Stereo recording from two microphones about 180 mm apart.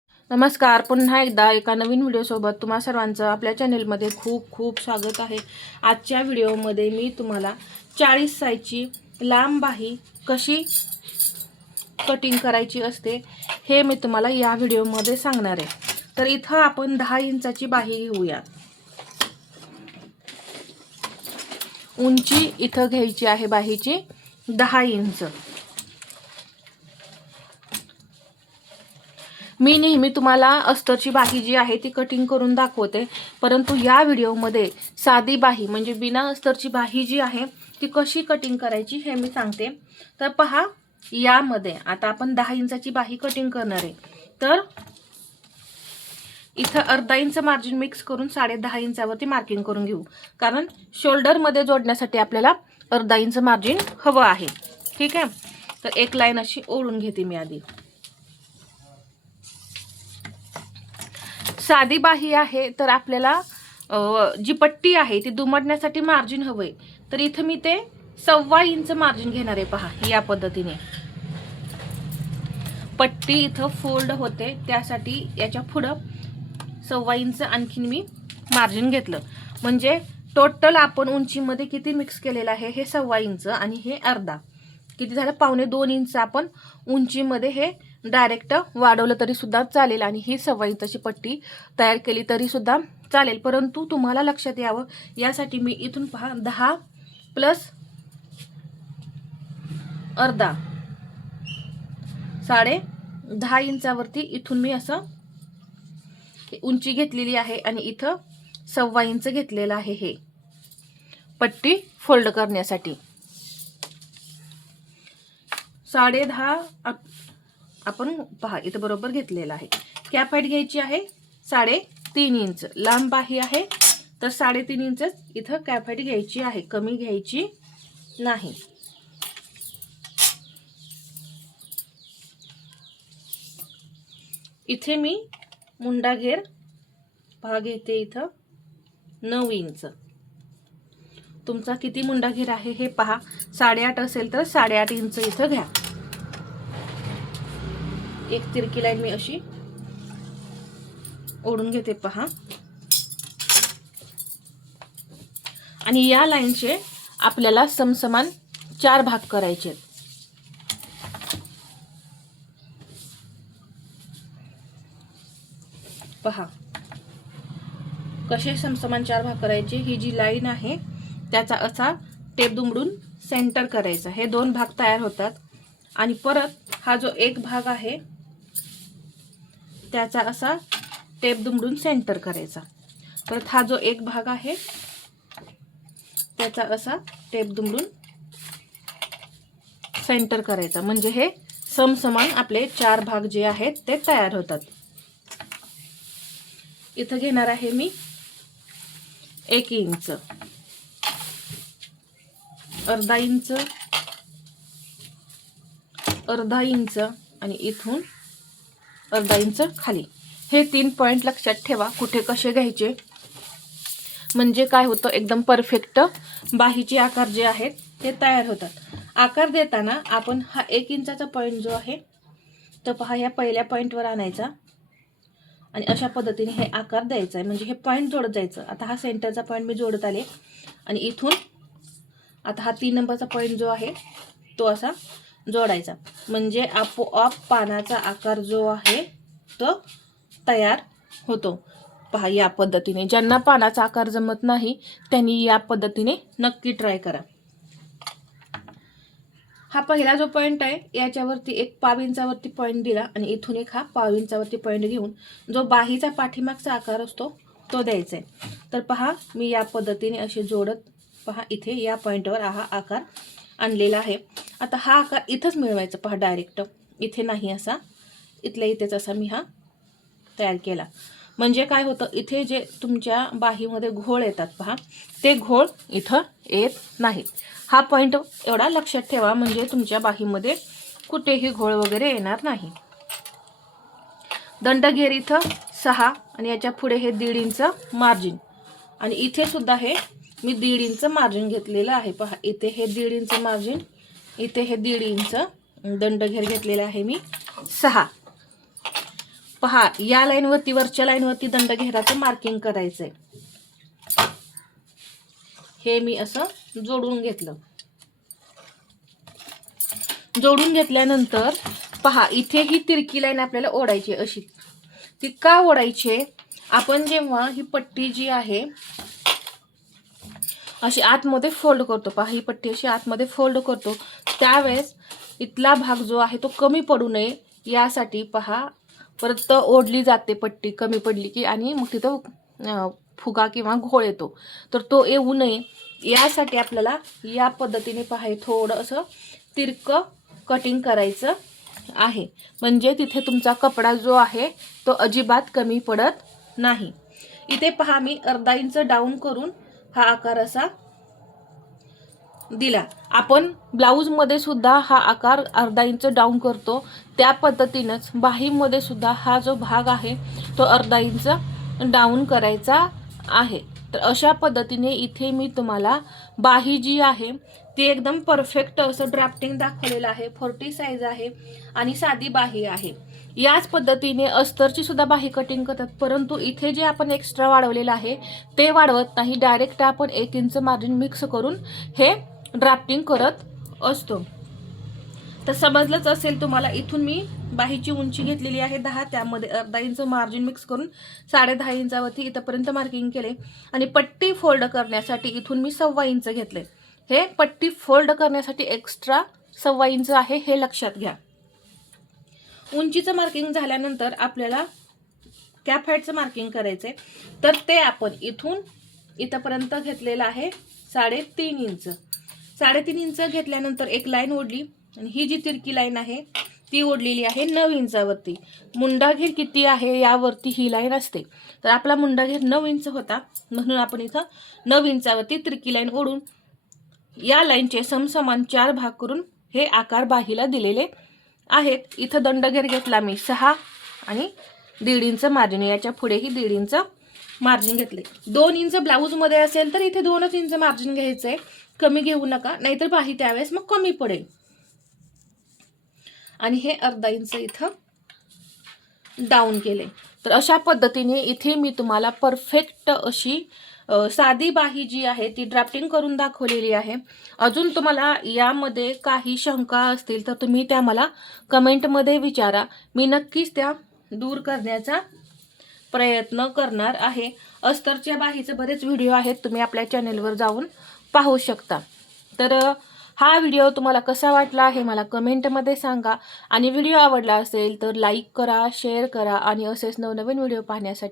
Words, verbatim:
नमस्कार, पुन्हा एकदा एका नवीन व्हिडिओसोबत तुम्हा सर्वांचं आपल्या चॅनलमध्ये खूप खूप स्वागत आहे। आजच्या व्हिडिओमध्ये मी तुम्हाला चाळीस साईजची लांब बाही कशी कटिंग करायची असते हे मी तुम्हाला या व्हिडिओमध्ये सांगणार आहे। तर इथं आपण दहा इंचाची बाही घेऊया। उंची इथं घ्यायची आहे बाहीची दहा इंच। मी नेहमी तुम्हाला अस्तरची बाही जी आहे ती कटिंग करून दाखवते, परंतु या व्हिडिओमध्ये साधी बाही म्हणजे बिना अस्तरची बाही जी आहे ती कशी कटिंग करायची हे मी सांगते। तर पहा, यामध्ये आता आपण दहा इंचाची बाही कटिंग करणार आहे। तर इथं अर्धा इंच मार्जिन मिक्स करून साडे दहा इंचावरती मार्किंग करून घेऊ, कारण शोल्डर मध्ये जोडण्यासाठी आपल्याला अर्धा इंच मार्जिन हवं आहे। ठीक आहे, तर एक लाईन अशी ओढून घेते मी आधी। साधी बाही आहे तर आपल्याला जी पट्टी आहे ती दुमडण्यासाठी मार्जिन हवंय, तर इथं मी ते सव्वा इंच मार्जिन घेणार आहे। पहा, या पद्धतीने पट्टी इथं फोल्ड होते, त्यासाठी याच्या पुढं सव्वा इंच आणखीन मी मार्जिन घेतलं। म्हणजे टोटल आपण उंचीमध्ये किती मिक्स केलेलं आहे, हे सव्वा इंच आणि हे अर्धा, किती झालं, पावणे दोन इंच आपण उंचीमध्ये हे डायरेक्ट वाढवलं तरी सुद्धा चालेल आणि ही सव्वा इंचाची पट्टी तयार केली तरी सुद्धा चालेल। परंतु तुम्हाला लक्षात यावं यासाठी मी इथून पहा दहा प्लस अर्धा साडे दहा इंचावरती इथून मी असं उंची घेतलेली आहे आणि इथं सव्वा इंच घेतलेलं आहे हे पट्टी फोल्ड करण्यासाठी। साडे दहा आपण पहा इथं बरोबर घेतलेला आहे। कॅप हाईट घ्यायची आहे साडे तीन इंच, लांब बाही आहे तर साडेतीन इंच इथं कॅप हाईट घ्यायची आहे, कमी घ्यायची नाही। इथे मी मुंडा घेर पहा घेते इथं नऊ इंच। तुमचा किती मुंडा घेर आहे हे पहा, साडेआठ असेल तर साडेआठ इंच इथं घ्या। एक तिरकी लाईन मी अशी ओढून घेते पहा, आणि या लाईनचे आपल्याला समसमान चार भाग करायचे। पहा कसे समसमान चार भाग करायचे। ही जी लाईन आहे त्याचा असा टेप दुमडून सेंटर करायचा, हे दोन भाग तयार होतात। आणि परत हा जो एक भाग आहे त्याचा असा टेप दुमडून सेंटर करायचा। परत हा जो एक भाग आहे त्याचा असा टेप दुमडून सेंटर करायचा, म्हणजे हे समसमान आपले चार भाग जे आहेत ते तयार होतात। इथं घेणार आहे मी एक इंच, अर्धा इंच, अर्धा इंच आणि इथून अर्धा इंच खाली। हे तीन पॉइंट लक्षात ठेवा कुठे कसे घ्यायचे, म्हणजे काय होतं एकदम परफेक्ट बाहीचे आकार जे आहेत ते तयार होतात। आकार देताना आपण हा एक इंचाचा पॉइंट जो आहे तो पहा या पहिल्या पॉइंटवर आणायचा आणि अशा पद्धतीने हे आकार द्यायचा आहे, म्हणजे हे पॉइंट जोडत जायचं। आता हा सेंटरचा पॉइंट मी जोडत आले आणि इथून आता हा तीन नंबरचा पॉइंट जो आहे तो असा जोडायचा, म्हणजे आपोआप पानाचा आकार जो आहे तो तयार होतो। पहा या पद्धतीने, ज्यांना पानाचा आकार जमत नाही त्यांनी या पद्धतीने नक्की ट्राय करा। हा पहिला जो पॉईंट आहे याच्यावरती एक पाव इंचावरती पॉईंट दिला आणि इथून एक हा पाव इंचावरती पॉईंट घेऊन जो बाहीचा पाठीमागचा आकार असतो तो द्यायचा आहे. तर पहा मी या पद्धतीने असे जोडत पहा इथे या पॉईंटवर हा आकार आणलेला आहे. आता हा आकार इथंच मिळवायचा पहा, डायरेक्ट इथे नाही, असा इथल्या इथेच असा मी हा तयार केला. म्हणजे काय होतं, इथे जे तुमच्या बाहीमध्ये घोळ येतात पहा, ते घोळ इथं येत नाहीत. हा पॉईंट एवढा लक्षात ठेवा, म्हणजे तुमच्या बाहीमध्ये कुठेही घोळ वगैरे येणार नाही. दंडघेर इथं सहा आणि याच्या पुढे हे दीड इंच मार्जिन आणि इथे सुद्धा हे मी दीड इंच मार्जिन घेतलेलं आहे. पहा इथे हे दीड इंच मार्जिन, इथे हे दीड इंच दंडघेर घेतलेला आहे मी सहा. पहा या लाईनवरती वरच्या लाईनवरती दंडघेराचं मार्किंग करायचंय. हे मी असं जोडून घेतलं. जोडून घेतल्यानंतर पहा इथे ही तिरकी लाईन आपल्याला ओढायची. अशी ती का ओढायची, आपण जेव्हा ही पट्टी जी आहे अशी आतमध्ये फोल्ड करतो, पहा ही पट्टी अशी आतमध्ये फोल्ड करतो, त्यावेळेस इथला भाग जो आहे तो कमी पडू नये यासाठी पहा परत ओढली जाते पट्टी, कमी पडली की, आणि मग तिथं फुगा किंवा घोळ येतो. तर तो येऊ नये यासाठी आपल्याला या पद्धतीने पहा थोडं असं तिरकं कटिंग करायचं आहे. म्हणजे तिथे तुमचा कपडा जो आहे तो अजिबात कमी पडत नाही. इथे पहा मी अर्धा इंच डाऊन करून हा आकार असा दिला. आपण ब्लाऊजमध्ये सुद्धा हा आकार अर्धा इंच डाऊन करतो, त्या पद्धतीनंच बाहीमध्ये सुद्धा हा जो भाग आहे तो अर्धा इंच डाऊन करायचा आहे. तर अशा पद्धतीने इथे मी तुम्हाला बाही जी आहे ती एकदम परफेक्ट असं ड्राफ्टिंग दाखवलेलं आहे. फोर्टी साईज आहे आणि साधी बाही आहे. याच पद्धतीने अस्तरची सुद्धा बाही कटिंग करतात, परंतु इथे जे आपण एक्स्ट्रा वाढवलेलं आहे ते वाढवत नाही, डायरेक्ट आपण एक इंच मार्जिन मिक्स करून हे ड्राफ्टिंग करत असतो. तर समजलंच असेल तुम्हाला. इथून मी बाहीची उंची घेतलेली आहे दहा, त्यामध्ये अर्धा इंच मार्जिन मिक्स करून साडे दहा इंचावरती इथंपर्यंत मार्किंग केले आणि पट्टी फोल्ड करण्यासाठी इथून मी सव्वा इंच घेतले. हे पट्टी फोल्ड करण्यासाठी एक्स्ट्रा सव्वा इंच आहे, हे लक्षात घ्या. उंचीचं मार्किंग झाल्यानंतर आपल्याला कॅप हाईटचं मार्किंग करायचंय, तर ते आपण इथून इथंपर्यंत घेतलेलं आहे साडेतीन इंच. साडेतीन इंच घेतल्यानंतर एक लाईन ओढली आणि ही जी तिरकी लाईन आहे ती ओढलेली आहे नऊ इंचावरती. मुंडाघेर किती आहे यावरती ही लाईन असते. तर आपला मुंडाघेर नऊ इंच होता, म्हणून आपण इथं नऊ इंचावरती तिरकी लाईन ओढून या लाईनचे समसमान चार भाग करून हे आकार बाहीला दिलेले आहेत. इथं दंडघेर घेतला मी सहा आणि दीड इंच मार्जिन, याच्या पुढेही दीड इंच मार्जिन घेतले. दोन इंच ब्लाऊजमध्ये असेल तर इथे दोनच इंच मार्जिन घ्यायचं आहे, कमी घेऊ नका, नाहीतर बाही त्यावेळेस मग कमी पडेल. आणि हे अर्धा इंच इथं डाऊन केले. तर अशा पद्धतीने इथे मी तुम्हाला परफेक्ट अशी साधी बाही जी आहे ती ड्राफ्टिंग करून दाखवलेली आहे. अजून तुम्हाला यामध्ये काही शंका असतील तर तुम्ही त्या मला कमेंटमध्ये विचारा, मी नक्कीच त्या दूर करण्याचा प्रयत्न करणार आहे. अस्तरच्या बाहीचे बरेच व्हिडिओ आहेत, तुम्ही आपल्या चॅनेलवर जाऊन पाहू शकता. तर हा व्हिडिओ तुम्हाला कसा वाटला हे मला कमेंटमध्ये सांगा आणि व्हिडिओ आवडला असेल तर लाईक करा, शेअर करा आणि असेच नवनवीन व्हिडिओ पाहण्यासाठी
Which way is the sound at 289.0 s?
40° left (ahead or behind).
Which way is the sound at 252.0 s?
35° left (ahead or behind).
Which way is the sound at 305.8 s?
30° left (ahead or behind).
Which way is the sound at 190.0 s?
30° left (ahead or behind).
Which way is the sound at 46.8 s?
Centre (ahead or behind).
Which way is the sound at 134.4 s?
40° left (ahead or behind).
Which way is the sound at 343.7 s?
20° left (ahead or behind).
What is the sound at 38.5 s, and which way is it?
Speech, 10° left (ahead or behind).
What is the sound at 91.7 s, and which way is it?
A woman's voice, 20° left (ahead or behind).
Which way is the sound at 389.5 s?
25° left (ahead or behind).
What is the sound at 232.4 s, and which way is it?
Speech, 40° left (ahead or behind).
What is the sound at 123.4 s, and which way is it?
Speech, 30° left (ahead or behind).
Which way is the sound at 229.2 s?
30° left (ahead or behind).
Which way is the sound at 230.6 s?
40° left (ahead or behind).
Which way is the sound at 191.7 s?
35° left (ahead or behind).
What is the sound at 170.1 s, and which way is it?
A woman's voice, 35° left (ahead or behind).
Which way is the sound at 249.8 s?
35° left (ahead or behind).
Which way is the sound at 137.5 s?
20° left (ahead or behind).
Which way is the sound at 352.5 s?
50° left (ahead or behind).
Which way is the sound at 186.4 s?
35° left (ahead or behind).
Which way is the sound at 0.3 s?
15° left (ahead or behind).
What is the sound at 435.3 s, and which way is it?
Speech, 20° left (ahead or behind).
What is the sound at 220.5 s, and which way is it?
Speech, 25° left (ahead or behind).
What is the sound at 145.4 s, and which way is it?
Speech, 30° left (ahead or behind).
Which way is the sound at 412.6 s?
45° left (ahead or behind).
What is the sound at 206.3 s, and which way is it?
Speech, 25° left (ahead or behind).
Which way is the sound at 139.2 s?
35° left (ahead or behind).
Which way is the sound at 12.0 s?
25° left (ahead or behind).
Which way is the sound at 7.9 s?
35° left (ahead or behind).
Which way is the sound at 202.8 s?
30° left (ahead or behind).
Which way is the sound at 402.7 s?
40° left (ahead or behind).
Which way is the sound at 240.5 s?
40° left (ahead or behind).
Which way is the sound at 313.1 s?
15° left (ahead or behind).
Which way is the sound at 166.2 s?
35° left (ahead or behind).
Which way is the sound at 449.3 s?
40° left (ahead or behind).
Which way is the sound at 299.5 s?
25° left (ahead or behind).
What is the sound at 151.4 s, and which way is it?
Speech, 40° left (ahead or behind).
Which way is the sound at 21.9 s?
20° left (ahead or behind).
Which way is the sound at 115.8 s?
25° left (ahead or behind).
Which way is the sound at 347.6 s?
45° left (ahead or behind).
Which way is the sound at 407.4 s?
45° left (ahead or behind).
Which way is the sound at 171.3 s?
25° left (ahead or behind).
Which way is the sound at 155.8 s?
35° left (ahead or behind).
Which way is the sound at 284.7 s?
10° left (ahead or behind).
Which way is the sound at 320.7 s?
30° left (ahead or behind).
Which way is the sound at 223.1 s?
20° left (ahead or behind).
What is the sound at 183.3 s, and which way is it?
Speech, 25° left (ahead or behind).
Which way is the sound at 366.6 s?
30° left (ahead or behind).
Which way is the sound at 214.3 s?
10° left (ahead or behind).